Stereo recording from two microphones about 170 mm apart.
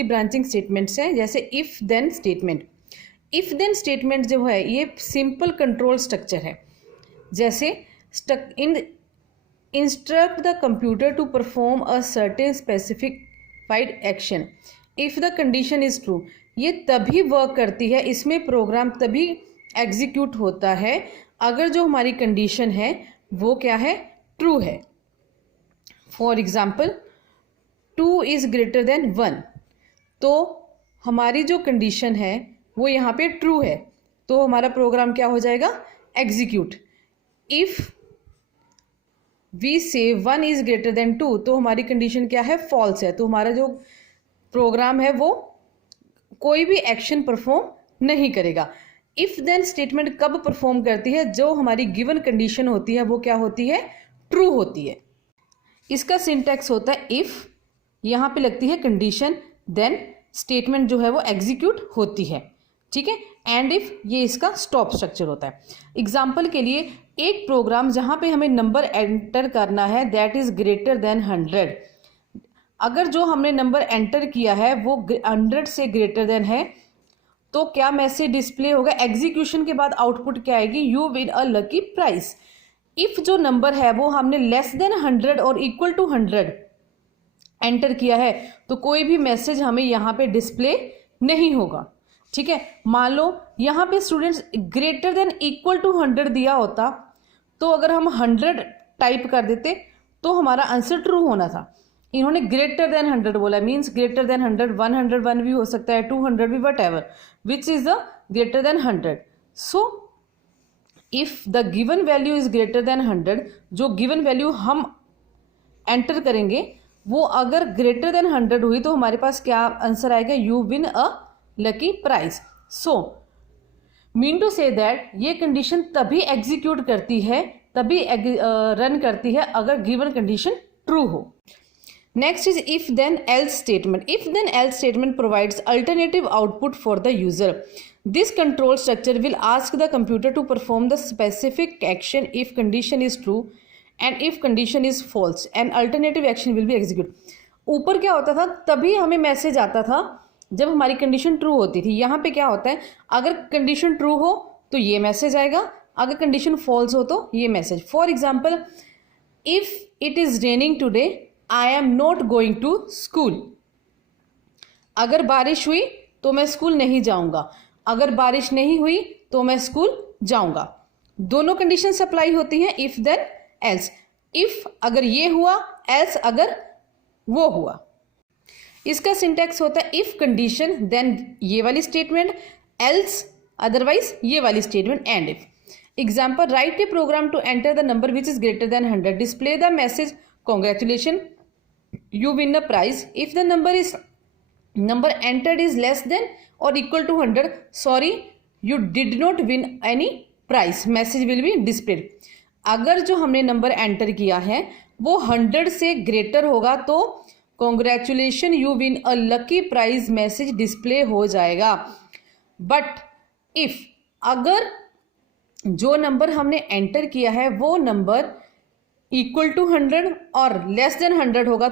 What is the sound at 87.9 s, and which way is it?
A woman's voice, 40° right (ahead or behind).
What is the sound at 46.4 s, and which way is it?
A woman's voice, 60° right (ahead or behind).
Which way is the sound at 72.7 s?
45° right (ahead or behind).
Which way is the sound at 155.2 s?
55° right (ahead or behind).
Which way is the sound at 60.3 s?
45° right (ahead or behind).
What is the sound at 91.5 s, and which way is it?
A woman's voice, 45° right (ahead or behind).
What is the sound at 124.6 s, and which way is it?
A woman's voice, 10° right (ahead or behind).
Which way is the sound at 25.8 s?
60° right (ahead or behind).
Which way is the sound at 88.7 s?
40° right (ahead or behind).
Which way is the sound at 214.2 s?
50° right (ahead or behind).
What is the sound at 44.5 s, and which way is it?
A woman's voice, 60° right (ahead or behind).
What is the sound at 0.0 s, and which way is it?
A woman's voice, 55° right (ahead or behind).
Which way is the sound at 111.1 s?
40° right (ahead or behind).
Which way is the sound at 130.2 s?
45° right (ahead or behind).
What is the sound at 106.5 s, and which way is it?
A woman's voice, 45° right (ahead or behind).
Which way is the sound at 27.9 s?
60° right (ahead or behind).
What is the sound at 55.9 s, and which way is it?
A woman's voice, 45° right (ahead or behind).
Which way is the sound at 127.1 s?
10° right (ahead or behind).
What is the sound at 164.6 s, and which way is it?
A woman's voice, 55° right (ahead or behind).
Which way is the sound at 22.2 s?
60° right (ahead or behind).